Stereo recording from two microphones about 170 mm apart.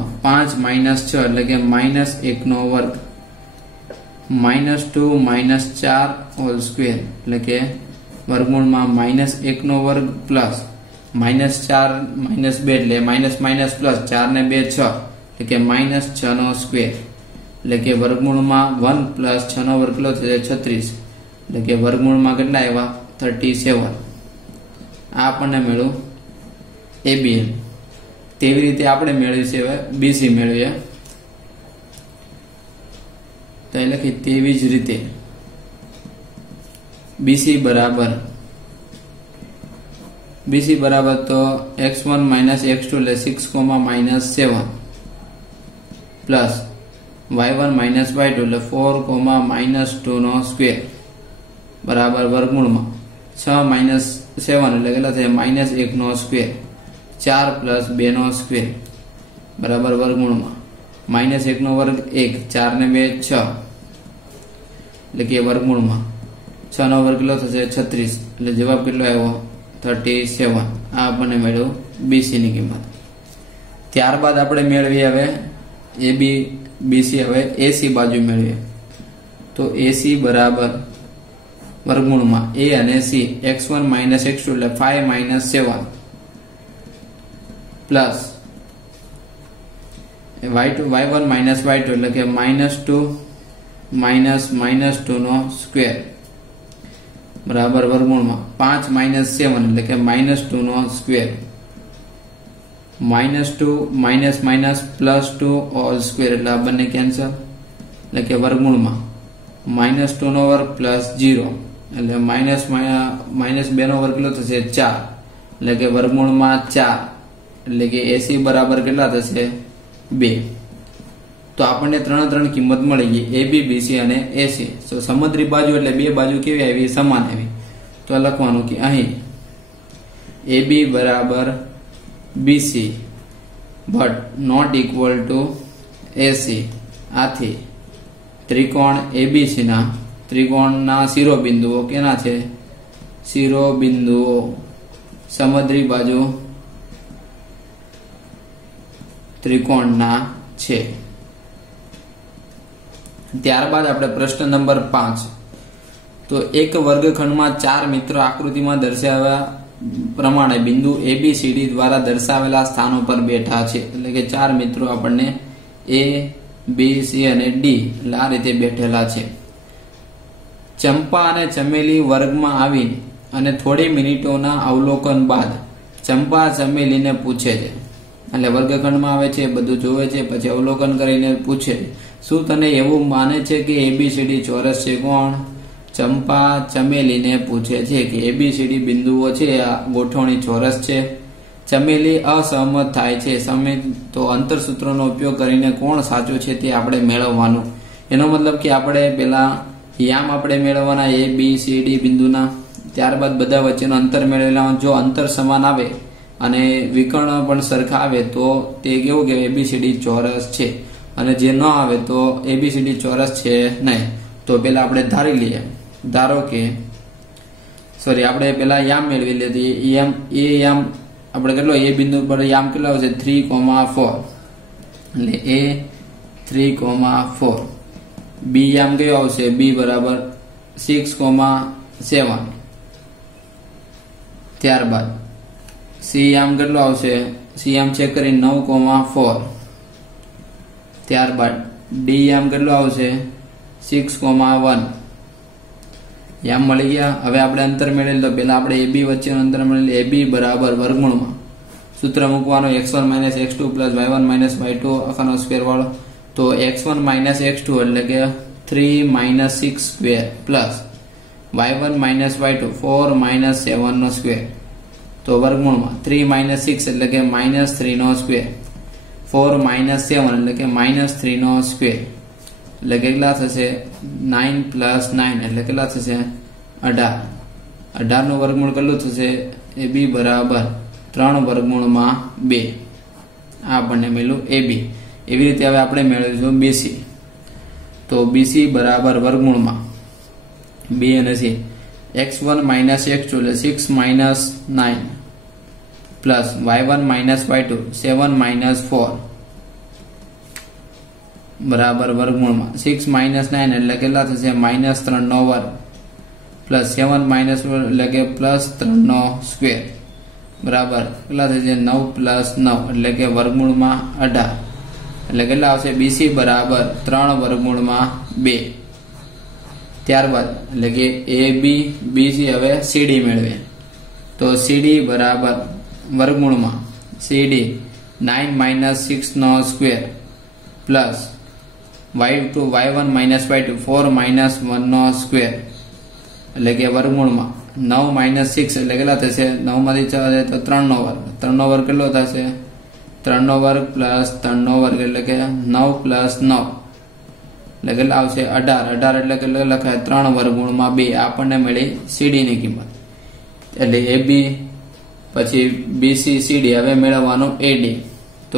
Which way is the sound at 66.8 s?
40° right (ahead or behind).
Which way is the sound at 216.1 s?
40° right (ahead or behind).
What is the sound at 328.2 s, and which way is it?
A man's voice, 45° right (ahead or behind).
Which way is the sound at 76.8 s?
45° right (ahead or behind).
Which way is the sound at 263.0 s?
40° right (ahead or behind).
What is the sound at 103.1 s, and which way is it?
Speech, 45° right (ahead or behind).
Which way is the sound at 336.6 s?
40° right (ahead or behind).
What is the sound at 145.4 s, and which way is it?
A man's voice, 40° right (ahead or behind).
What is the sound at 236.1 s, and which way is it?
Speech, 50° right (ahead or behind).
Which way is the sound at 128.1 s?
40° right (ahead or behind).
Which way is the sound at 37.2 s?
45° right (ahead or behind).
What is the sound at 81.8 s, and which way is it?
Speech, 45° right (ahead or behind).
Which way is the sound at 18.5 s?
45° right (ahead or behind).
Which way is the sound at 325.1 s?
50° right (ahead or behind).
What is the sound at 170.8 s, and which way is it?
A man's voice, 35° right (ahead or behind).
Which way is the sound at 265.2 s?
40° right (ahead or behind).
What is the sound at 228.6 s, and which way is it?
A man's voice, 45° right (ahead or behind).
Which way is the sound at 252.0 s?
40° right (ahead or behind).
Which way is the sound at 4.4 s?
50° right (ahead or behind).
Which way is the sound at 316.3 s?
45° right (ahead or behind).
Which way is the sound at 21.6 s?
45° right (ahead or behind).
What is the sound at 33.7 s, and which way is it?
Speech, 45° right (ahead or behind).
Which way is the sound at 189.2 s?
35° right (ahead or behind).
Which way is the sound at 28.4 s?
45° right (ahead or behind).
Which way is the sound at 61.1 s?
40° right (ahead or behind).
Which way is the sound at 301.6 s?
45° right (ahead or behind).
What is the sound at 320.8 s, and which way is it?
Speech, 35° right (ahead or behind).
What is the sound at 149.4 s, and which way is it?
A man's voice, 45° right (ahead or behind).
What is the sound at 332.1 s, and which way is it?
A man's voice, 45° right (ahead or behind).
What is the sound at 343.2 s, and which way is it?
A man's voice, 45° right (ahead or behind).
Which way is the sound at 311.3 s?
45° right (ahead or behind).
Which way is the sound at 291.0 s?
40° right (ahead or behind).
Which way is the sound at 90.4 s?
45° right (ahead or behind).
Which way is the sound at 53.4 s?
45° right (ahead or behind).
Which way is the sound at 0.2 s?
60° right (ahead or behind).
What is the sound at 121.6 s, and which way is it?
Speech, 40° right (ahead or behind).